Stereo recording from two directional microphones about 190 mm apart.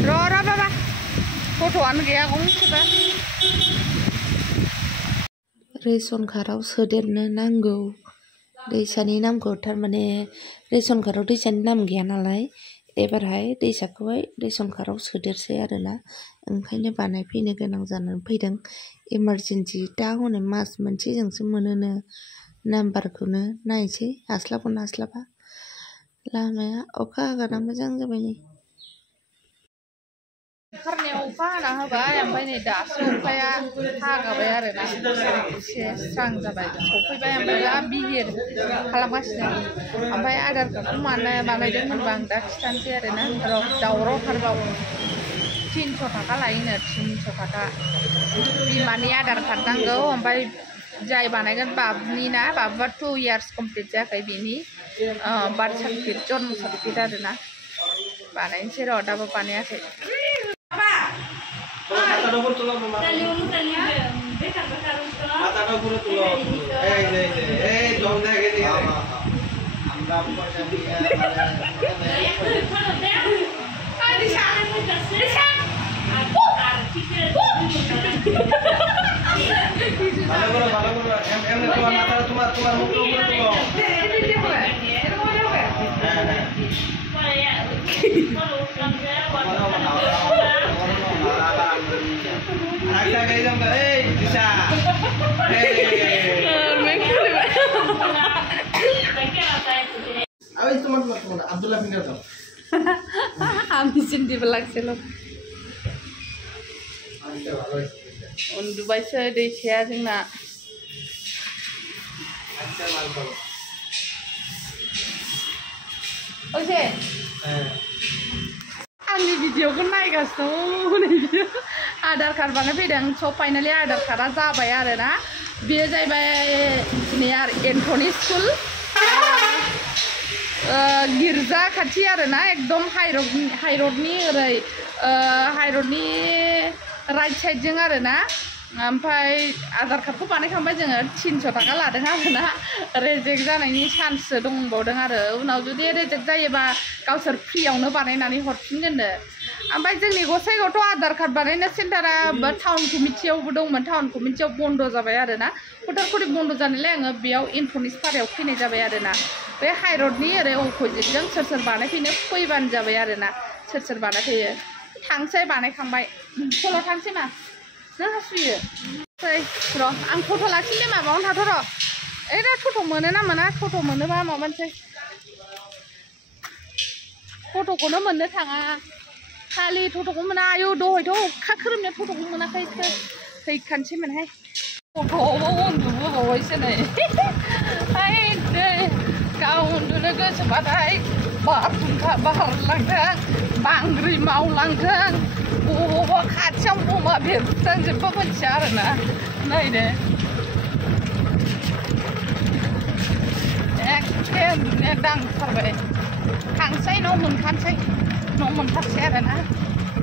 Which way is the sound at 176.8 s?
40° right (ahead or behind).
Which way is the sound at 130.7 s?
15° right (ahead or behind).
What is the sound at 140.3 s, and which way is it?
A woman's voice, 25° right (ahead or behind).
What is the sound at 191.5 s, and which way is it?
Speech, 15° right (ahead or behind).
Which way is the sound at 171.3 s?
10° right (ahead or behind).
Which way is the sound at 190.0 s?
15° right (ahead or behind).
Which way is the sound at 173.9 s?
5° right (ahead or behind).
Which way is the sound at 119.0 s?
15° right (ahead or behind).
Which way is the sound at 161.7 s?
20° right (ahead or behind).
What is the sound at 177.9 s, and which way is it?
Speech, 20° right (ahead or behind).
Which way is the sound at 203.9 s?
10° right (ahead or behind).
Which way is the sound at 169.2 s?
15° right (ahead or behind).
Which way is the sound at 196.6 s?
10° right (ahead or behind).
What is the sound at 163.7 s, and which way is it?
Speech, 20° right (ahead or behind).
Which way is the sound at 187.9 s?
10° right (ahead or behind).